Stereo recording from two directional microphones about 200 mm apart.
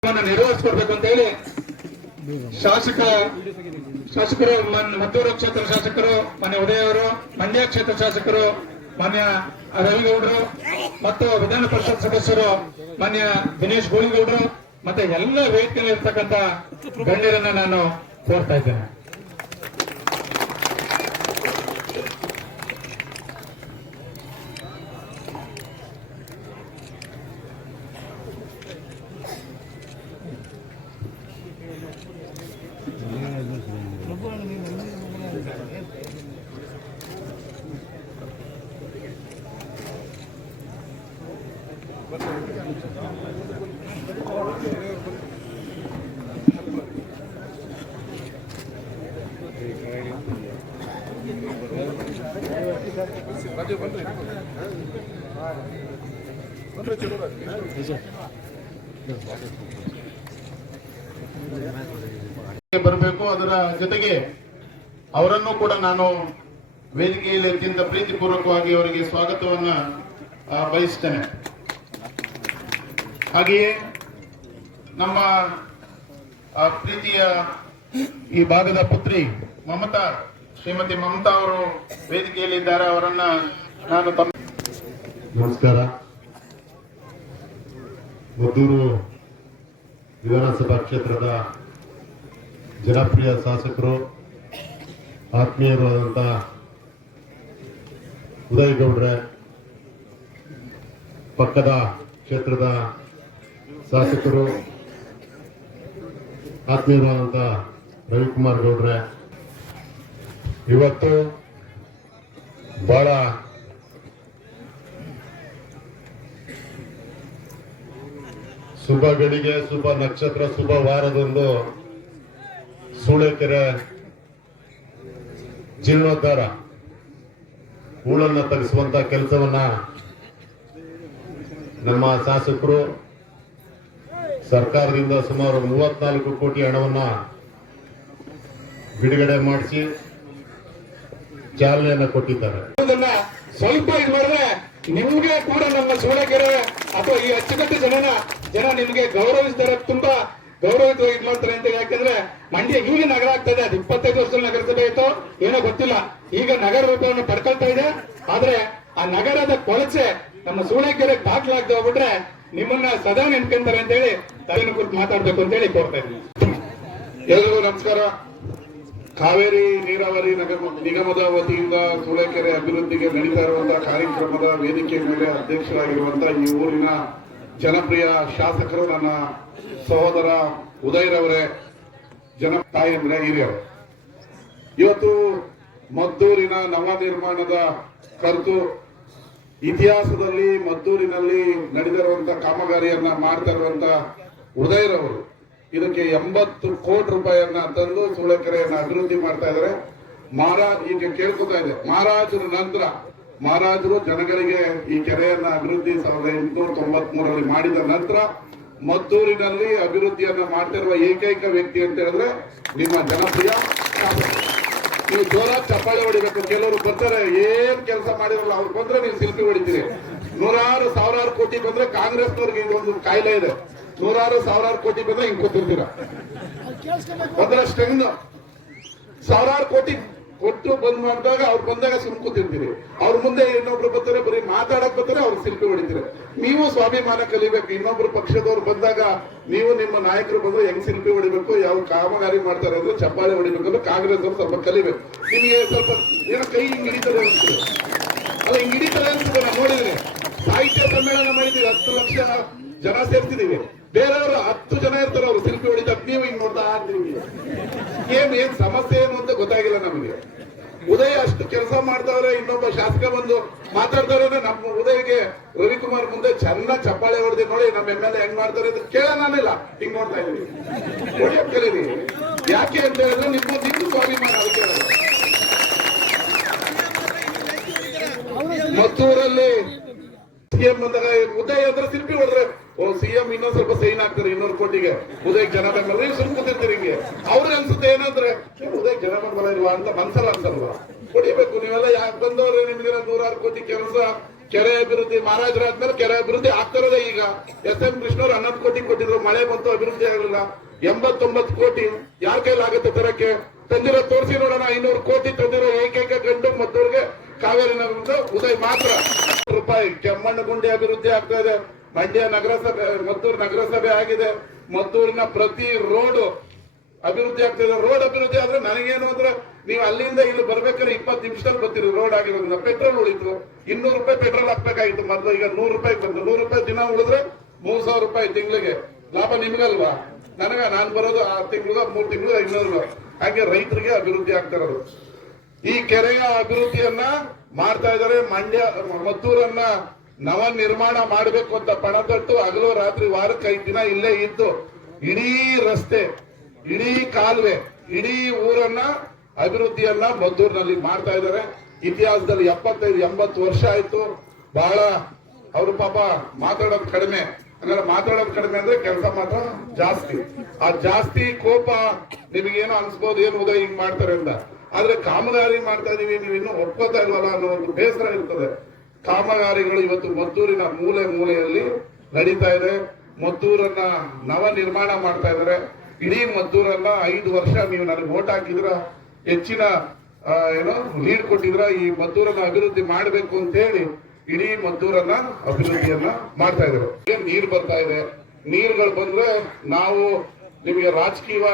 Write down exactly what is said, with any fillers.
ನೆರವೇರಿಸಿಕೊಡ್ಬೇಕು ಅಂತ ಹೇಳಿ ಶಾಸಕ ಶಾಸಕರು ಮದ್ದೂರು ಕ್ಷೇತ್ರ ಶಾಸಕರು ಮಾನ್ಯ ಉದಯವರು, ಮಂಡ್ಯ ಕ್ಷೇತ್ರ ಶಾಸಕರು ಮಾನ್ಯ ರವಿಗೌಡರು ಮತ್ತು ವಿಧಾನ ಪರಿಷತ್ ಸದಸ್ಯರು ಮಾನ್ಯ ದಿನೇಶ್ ಗೋಳಿಗೌಡರು ಮತ್ತೆ ಎಲ್ಲ ವೇದಿಕೆಯಲ್ಲಿ ಇರ್ತಕ್ಕಂಥ ಗಣ್ಯರನ್ನ ನಾನು ಕೋರ್ತಾ ಇದ್ದೇನೆ. ಬರಬೇಕು. ಅದರ ಜೊತೆಗೆ ಅವರನ್ನು ಕೂಡ ನಾನು ವೇದಿಕೆಯಲ್ಲಿ ಅತ್ಯಂತ ಪ್ರೀತಿಪೂರ್ವಕವಾಗಿ ಅವರಿಗೆ ಸ್ವಾಗತವನ್ನ ಬಯಸ್ತೇನೆ. ಹಾಗೆಯೇ ನಮ್ಮ ಪ್ರೀತಿಯ ಈ ಭಾಗದ ಪುತ್ರಿ ಮಮತಾ, ಶ್ರೀಮತಿ ಮಮತಾ ಅವರು ವೇದಿಕೆಯಲ್ಲಿ ಇದ್ದಾರೆ. ಅವರನ್ನ ನಾನು ತಮ್ಮ ನಮಸ್ಕಾರ. ಮದ್ದೂರು ವಿಧಾನಸಭಾ ಕ್ಷೇತ್ರದ ಜನಪ್ರಿಯ ಶಾಸಕರು, ಆತ್ಮೀಯರು ಆದಂತ ಉದಯ್ ಗೌಡ್ರೆ, ಪಕ್ಕದ ಕ್ಷೇತ್ರದ ಶಾಸಕರು ಆತ್ಮೀಯರಾದಂತ ರವಿಕುಮಾರ್ ಗೌಡ್ರೆ, ಇವತ್ತು ಬಹಳ ಶುಭ ಗಳಿಗೆ, ಶುಭ ನಕ್ಷತ್ರ, ಶುಭ ವಾರದಂದು ಸೂಳೆಕೆರೆ ಜೀರ್ಣೋದ್ಧಾರ ಹೂಳನ್ನ ತೆಗೆಸುವಂತ ಕೆಲಸವನ್ನ ನಮ್ಮ ಶಾಸಕರು ಸರ್ಕಾರದಿಂದ ಸುಮಾರು ಮೂವತ್ನಾಲ್ಕು ಕೋಟಿ ಹಣವನ್ನ ಬಿಡುಗಡೆ ಮಾಡಿಸಿ ಚಾಲನೆಯನ್ನ ಕೊಟ್ಟಿದ್ದಾರೆ. ಸ್ವಲ್ಪ ಇದು ಮಾಡಿದ್ರೆ ನಿಮ್ಗೆ ಕೂಡ ನಮ್ಮ ಸೂಳೆಕೆರೆ ಅಥವಾ ಈ ಅಚ್ಚುಕಟ್ಟು ಜನನ ಜನ ನಿಮ್ಗೆ ಗೌರವಿಸ್ತಾರೆ, ತುಂಬಾ ಗೌರವಿತವಾಗಿ ಇದು ಮಾಡ್ತಾರೆ ಅಂತ. ಯಾಕಂದ್ರೆ ಮಂಡ್ಯ ಈಗ ನಗರ ಆಗ್ತದೆ. ಅದು ಇಪ್ಪತ್ತೈದು ವರ್ಷದಲ್ಲಿ ನಗರಸಭೆ ಇತ್ತು ಏನೋ ಗೊತ್ತಿಲ್ಲ, ಈಗ ನಗರ ರೂಪವನ್ನು ಪಡ್ಕೊಳ್ತಾ ಇದೆ. ಆದ್ರೆ ಆ ನಗರದ ಕೊಳಚೆ ನಮ್ಮ ಸೂಳೆಕೆರೆ ದಾಖಲಾಗದೆ ಹೋಗ್ಬಿಟ್ರೆ ನಿಮ್ಮನ್ನ ಸದಾ ನೆನ್ಕೊಂತಾರೆ ಅಂತ ಹೇಳಿ ತಾಯಿನ ಕುರಿತು ಮಾತಾಡ್ಬೇಕು ಅಂತ ಹೇಳಿ ಕೋರ್ತಾ ಇದ್ದೀನಿ. ಎಲ್ರಿಗೂ ನಮಸ್ಕಾರ. ಕಾವೇರಿ ನೀರಾವರಿ ನಿಗಮದ ವತಿಯಿಂದ ಸೂಳೆಕೆರೆ ಅಭಿವೃದ್ಧಿಗೆ ನಡೀತಾ ಇರುವಂತಹ ಕಾರ್ಯಕ್ರಮದ ವೇದಿಕೆ ಮೇಲೆ ಅಧ್ಯಕ್ಷರಾಗಿರುವಂತಹ ಈ ಊರಿನ ಜನಪ್ರಿಯ ಶಾಸಕರು ನನ್ನ ಸಹೋದರ ಉದಯರವರೇ, ಜನ ತಾಯಂದ್ರೆ ಹಿರಿಯರು, ಇವತ್ತು ಮದ್ದೂರಿನ ನವ ನಿರ್ಮಾಣದ ಕರೆದು ಇತಿಹಾಸದಲ್ಲಿ ಮದ್ದೂರಿನಲ್ಲಿ ನಡೆದಿರುವಂತಹ ಕಾಮಗಾರಿಯನ್ನ ಮಾಡ್ತಾ ಇರುವಂತ ಉದಯರವರು ಇದಕ್ಕೆ ಎಂಬತ್ತು ಕೋಟಿ ರೂಪಾಯಿಯನ್ನ ತಂದು ಸೂಳೆಕೆರೆಯನ್ನ ಅಭಿವೃದ್ಧಿ ಮಾಡ್ತಾ ಇದ್ದಾರೆ. ಮಹಾರಾಜ್ ಈಗ ಕೇಳ್ಕೊತಾ ಇದೆ, ಮಹಾರಾಜರ ನಂತರ ಮಹಾರಾಜರು ಜನಗಳಿಗೆ ಈ ಕೆರೆಯನ್ನ ಅಭಿವೃದ್ಧಿ ಸಾವಿರದ ಎಂಟುನೂರ ತೊಂಬತ್ ಮೂರರಲ್ಲಿ ಮಾಡಿದ ನಂತರ ಮದ್ದೂರಿನಲ್ಲಿ ಅಭಿವೃದ್ಧಿಯನ್ನ ಮಾಡ್ತಿರುವ ಏಕೈಕ ವ್ಯಕ್ತಿ ಅಂತ ಹೇಳಿದ್ರೆ ನಿಮ್ಮ ಜನಪ್ರಿಯ ನೀವು ಜೋರ ಚಪ್ಪಾಳೆ ಹೊಡಿಬೇಕು. ಕೆಲವರು ಬರ್ತಾರೆ ಏನ್ ಕೆಲಸ ಮಾಡಿರಲ್ಲ, ಅವ್ರು ಬಂದ್ರೆ ನೀವು ಶಿಲ್ಪಿ ಹೊಡಿತೀರಿ. ನೂರಾರು ಸಾವಿರಾರು ಕೋಟಿ ಬಂದ್ರೆ ಕಾಂಗ್ರೆಸ್ನವ್ರಿಗೆ ಇದೊಂದು ಕಾಯಿಲೆ ಇದೆ, ನೂರಾರು ಸಾವಿರಾರು ಕೋಟಿ ಬಂದ್ರೆ ಹಿಂಗ್ ಕೂತಿರ್ತೀರ. ಒಂದರಷ್ಟು ಸಾವಿರಾರು ಕೋಟಿ ಕೊಟ್ಟು ಬಂದ್ ಮಾಡಿದಾಗ ಅವ್ರು ಬಂದಾಗ ಸುಮ್ ಕೂತಿರ್ತೀರಿ. ಅವ್ರ ಮುಂದೆ ಇನ್ನೊಬ್ರು ಬರ್ತಾರೆ, ಬರೀ ಮಾತಾಡಕ್ ಬರ್ತಾರೆ, ಅವ್ರು ಶಿಲ್ಪಿ ಹೊಡಿತೀರಿ. ನೀವು ಸ್ವಾಭಿಮಾನ ಕಲಿಬೇಕು. ಇನ್ನೊಬ್ರು ಪಕ್ಷದವ್ರು ಬಂದಾಗ ನೀವು ನಿಮ್ಮ ನಾಯಕರು ಬಂದ್ರೆ ಹೆಂಗ್ ಶಿಲ್ಪಿ ಹೊಡಿಬೇಕು, ಯಾವ ಕಾಮಗಾರಿ ಮಾಡ್ತಾರೆ ಅಂದ್ರೆ ಚಪ್ಪಾಳೆ ಹೊಡಿಬೇಕು ಅಂದ್ರೆ ಕಾಂಗ್ರೆಸ್ ಅವ್ರು ಸ್ವಲ್ಪ ಕಲಿಬೇಕು. ನಿಮ್ಗೆ ಸ್ವಲ್ಪ ಏನೋ ಕೈ ಹಿಂಗ್ ಹಿಡಿತಾರೆ ಅನ್ಸುತ್ತೆ, ಅಲ್ಲ ಹಿಂಗ್ ಹಿಡಿತಾರೆ ಅನ್ಸುತ್ತೆ. ನಾನು ನೋಡಿದ್ರೆ ಸಾಹಿತ್ಯ ಸಮ್ಮೇಳನ ಮಾಡಿದೀವಿ, ಹತ್ತು ಲಕ್ಷ ಜನ ಸೇರ್ತಿದೀವಿ. ಬೇರೆಯವರು ಹತ್ತು ಜನ ಇರ್ತಾರೆ, ಅವ್ರು ಶಿಲ್ಪಿ ಹೊಡಿತಾರೆ, ನೀವು ಹಿಂಗ್ ನೋಡ್ತಾ ಇರ್ತೀವಿ. ಏನ್ ಏನ್ ಸಮಸ್ಯೆ ಏನು ಅಂತ ಗೊತ್ತಾಗಿಲ್ಲ ನಮಗೆ. ಉದಯ ಅಷ್ಟು ಕೆಲಸ ಮಾಡ್ತಾವ್ರೆ, ಇನ್ನೊಬ್ಬ ಶಾಸಕ ಬಂದು ಮಾತಾಡ್ತಾವ್ರೆ. ನಮ್ಮ ಉದಯಗೆ ರವಿಕುಮಾರ್ ಮುಂದೆ ಚೆನ್ನಾಗಿ ಚಪ್ಪಾಳೆ ಹೊಡೆದಿ ನೋಡಿ ನಮ್ಮ ಎಮ್ ಎಲ್ ಎ ಹೆಂಗ್ ಮಾಡ್ತಾರೆ ಅಂತ ಕೇಳೋಣಿಲ್ಲ. ಹಿಂಗ್ ನೋಡ್ತಾ ಇದೀವಿ, ಹೊಡಿಯಕ್ ಕಲೀರಿ. ಯಾಕೆ ಅಂತ ಹೇಳಿದ್ರೆ ನಿಮ್ಮ ನಿಮ್ದು ಸ್ವಾಭಿಮಾನ. ಅದಕ್ಕೆ ಮದ್ದೂರಲ್ಲಿ ಸಿಎಂ ಬಂದಾಗ ಉದಯ ಅಂದ್ರೆ ಶಿಲ್ಪಿ ಹೊಡೆದ್ರೆ ಓ ಸಿಎಂ ಇನ್ನೊಂದ್ ಸ್ವಲ್ಪ ಸೈನ್ ಆಗ್ತಾರೆ ಇನ್ನೂರು ಕೋಟಿಗೆ ಉದಯ್ ಜನ ಬೆಂಬಲ. ನೀವು ಸುಮ್ ಕೂತಿರ್ತೀರಿ. ಹಿಂಗೆ ಅವ್ರಿಗೆ ಅನ್ಸುತ್ತೆ ಏನಂದ್ರೆ ಉದಯ್ ಜನ ಬೆಂಬಲ ಇಲ್ವಾ ಅಂತ ಮನ್ಸಲ್ಲ ಅನ್ಸಲ್ವಾ. ಹೊಡಿಬೇಕು ನೀವೆಲ್ಲ. ಯಾಕೆ ಬಂದವ್ರೆ ನಿಮ್ಗೆ ನೂರಾರು ಕೋಟಿ ಕೆಲಸ, ಕೆರೆ ಅಭಿವೃದ್ಧಿ ಮಹಾರಾಜರಾದ್ಮೇಲೆ ಕೆರೆ ಅಭಿವೃದ್ಧಿ ಆಗ್ತಿರೋದೇ. ಈಗ ಎಸ್ ಎಂ ಕೃಷ್ಣವ್ರು ಹನ್ನೊಂದು ಕೋಟಿ ಕೊಟ್ಟಿದ್ರು, ಮಳೆ ಬಂತು, ಅಭಿವೃದ್ಧಿ ಆಗಲಿಲ್ಲ. ಎಂಬತ್ತೊಂಬತ್ತು ಕೋಟಿ ಯಾರ ಕೈಲಾಗುತ್ತೆ ತರಕ್ಕೆ? ತಂದಿರೋ ತೋರಿಸಿ ನೋಡೋಣ. ಐನೂರು ಕೋಟಿ ತಂದಿರೋ ಏಕೈಕ ಗಂಡು ಮದ್ದೂರಿಗೆ ಕಾವೇರಿ ನಗರದ ಉದಯ್ ಮಾತ್ರ. ರೂಪಾಯಿ ಕೆಮ್ಮಣ್ಣಗುಂಡಿ ಅಭಿವೃದ್ಧಿ ಆಗ್ತಾ ಇದೆ. ಮಂಡ್ಯ ನಗರಸಭೆ, ಮದ್ದೂರು ನಗರಸಭೆ ಆಗಿದೆ. ಮದ್ದೂರಿನ ಪ್ರತಿ ರೋಡ್ ಅಭಿವೃದ್ಧಿ ಆಗ್ತಿದೆ. ರೋಡ್ ಅಭಿವೃದ್ಧಿ ಆದ್ರೆ ನನಗೇನು ಅಂದ್ರೆ ನೀವು ಅಲ್ಲಿಂದ ಇಲ್ಲಿ ಬರ್ಬೇಕಾದ್ರೆ ಇಪ್ಪತ್ತು ನಿಮಿಷದಲ್ಲಿ ಬರ್ತೀರಿ. ರೋಡ್ ಆಗಿರೋದ್ರಿಂದ ಪೆಟ್ರೋಲ್ ಉಳಿತು. ಇನ್ನೂರು ರೂಪಾಯಿ ಪೆಟ್ರೋಲ್ ಹಾಕ್ಬೇಕಾಗಿತ್ತು ಮೊದಲು, ಈಗ ನೂರು ರೂಪಾಯಿ ಬಂದು. ನೂರು ರೂಪಾಯಿ ದಿನ ಉಳಿದ್ರೆ ಮೂರ್ ಸಾವಿರ ರೂಪಾಯಿ ತಿಂಗಳಿಗೆ ಲಾಭ ನಿಮ್ಗಲ್ವಾ? ನನಗ ನಾನ್ ಬರೋದು ಆರು ತಿಂಗಳು ಮೂರ್ ತಿಂಗಳು ಐನೂರು. ಹಾಗೆ ರೈತರಿಗೆ ಅಭಿವೃದ್ಧಿ ಆಗ್ತಾ ಇರೋದು. ಈ ಕೆರೆಯ ಅಭಿವೃದ್ಧಿಯನ್ನ ಮಾಡ್ತಾ ಇದ್ದಾರೆ. ಮಂಡ್ಯ ಮದ್ದೂರನ್ನ ನವ ನಿರ್ಮಾಣ ಮಾಡಬೇಕು ಅಂತ ಪಣತಟ್ಟು ಹಗಲು ರಾತ್ರಿ ವಾರಕ್ಕೆ ಐದು ದಿನ ಇಲ್ಲೇ ಇದ್ದು ಇಡೀ ರಸ್ತೆ, ಇಡೀ ಕಾಲುವೆ, ಇಡೀ ಊರನ್ನ ಅಭಿವೃದ್ಧಿಯನ್ನ ಮದ್ದೂರಿನಲ್ಲಿ ಮಾಡ್ತಾ ಇದ್ದಾರೆ. ಇತಿಹಾಸದಲ್ಲಿ ಎಪ್ಪತ್ತೈದು ಎಂಬತ್ತು ವರ್ಷ ಆಯ್ತು. ಬಹಳ ಅವರು ಪಾಪ ಮಾತಾಡೋದು ಕಡಿಮೆ. ಅಂದ್ರೆ ಮಾತಾಡೋದು ಕಡಿಮೆ ಅಂದ್ರೆ ಕೆಲಸ ಮಾತ್ರ ಜಾಸ್ತಿ. ಆ ಜಾಸ್ತಿ ಕೋಪ ನಿಮಗೇನೋ ಅನ್ಸ್ಬೋದು, ಏನು ಉದಯ ಹಿಂಗ್ ಮಾಡ್ತಾರೆ ಅಂತ. ಆದ್ರೆ ಕಾಮಗಾರಿ ಮಾಡ್ತಾ ಇದೀವಿ, ನೀವು ಇನ್ನೂ ಒಪ್ಕೋತಾ ಇಲ್ವಲ್ಲ ಅನ್ನೋ ಒಂದು ಬೇಸರ ಇರ್ತದೆ. ಕಾಮಗಾರಿಗಳು ಇವತ್ತು ಮದ್ದೂರಿನ ಮೂಲೆ ಮೂಲೆಯಲ್ಲಿ ನಡೀತಾ ಇದೆ. ಮದ್ದೂರನ್ನ ನವ ನಿರ್ಮಾಣ ಮಾಡ್ತಾ ಇದ್ದಾರೆ. ಇಡೀ ಮದ್ದೂರನ್ನ ಐದು ವರ್ಷ ನೀವು ನನಗೆ ವೋಟ್ ಹಾಕಿದ್ರ, ಹೆಚ್ಚಿನ ಏನೋ ಲೀಡ್ ಕೊಟ್ಟಿದ್ರ, ಈ ಮದ್ದೂರನ್ನ ಅಭಿವೃದ್ಧಿ ಮಾಡಬೇಕು ಅಂತ ಹೇಳಿ ಇಡೀ ಮದ್ದೂರನ್ನ ಅಭಿವೃದ್ಧಿಯನ್ನ ಮಾಡ್ತಾ ಇದ್ದಾರೆ. ನೀರು ಬರ್ತಾ ಇದೆ. ನೀರುಗಳು ಬಂದ್ರೆ ನಾವು ನಿಮಗೆ ರಾಜಕೀಯ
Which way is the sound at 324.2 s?
50° right (ahead or behind).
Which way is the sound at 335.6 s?
55° right (ahead or behind).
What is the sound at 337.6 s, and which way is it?
Speech, 50° right (ahead or behind).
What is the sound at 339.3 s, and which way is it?
Speech, 50° right (ahead or behind).